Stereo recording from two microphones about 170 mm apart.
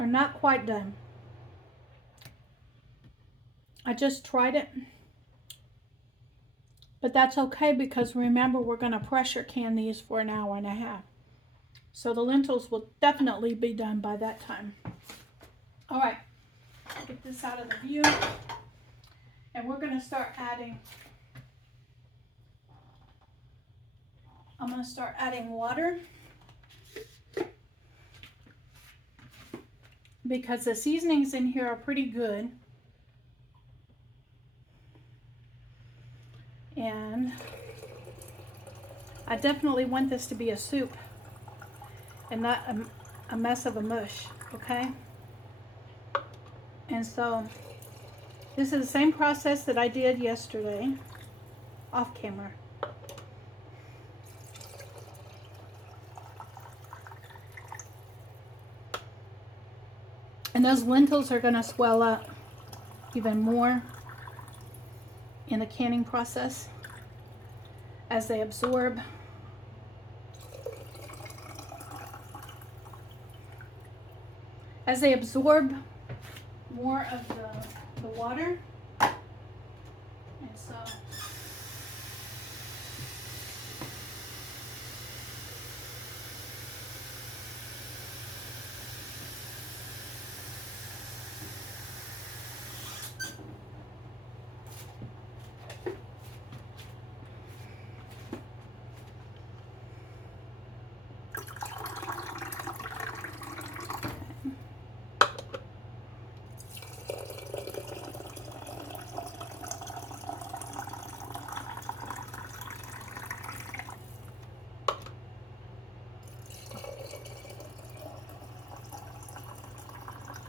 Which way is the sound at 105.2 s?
15° left (ahead or behind).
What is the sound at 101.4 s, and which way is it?
Water, 15° left (ahead or behind).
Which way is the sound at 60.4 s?
20° right (ahead or behind).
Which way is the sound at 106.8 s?
15° left (ahead or behind).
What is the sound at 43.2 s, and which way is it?
A woman's voice, 10° right (ahead or behind).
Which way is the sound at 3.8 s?
35° right (ahead or behind).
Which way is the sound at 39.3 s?
15° right (ahead or behind).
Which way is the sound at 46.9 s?
15° right (ahead or behind).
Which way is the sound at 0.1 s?
35° right (ahead or behind).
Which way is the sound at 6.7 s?
35° right (ahead or behind).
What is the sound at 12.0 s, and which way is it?
Speech, 25° right (ahead or behind).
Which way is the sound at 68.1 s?
20° right (ahead or behind).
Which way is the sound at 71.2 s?
15° left (ahead or behind).